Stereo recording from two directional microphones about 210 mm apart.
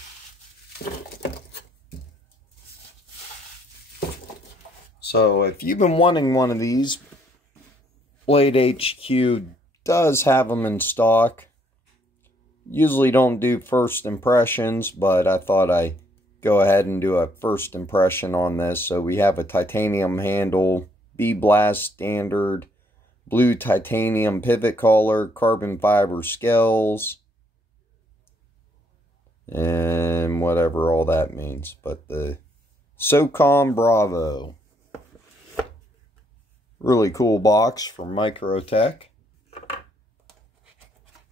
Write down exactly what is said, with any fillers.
So if you've been wanting one of these, Blade H Q does have them in stock. Usually don't do first impressions, but I thought I'd go ahead and do a first impression on this. So we have a titanium handle, B-Blast standard, blue titanium pivot collar, carbon fiber scales, and whatever all that means. But the SOCOM Bravo. Really cool box from Microtech.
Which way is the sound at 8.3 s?
25° left (ahead or behind).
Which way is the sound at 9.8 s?
10° left (ahead or behind).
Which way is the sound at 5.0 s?
50° left (ahead or behind).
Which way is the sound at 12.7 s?
10° left (ahead or behind).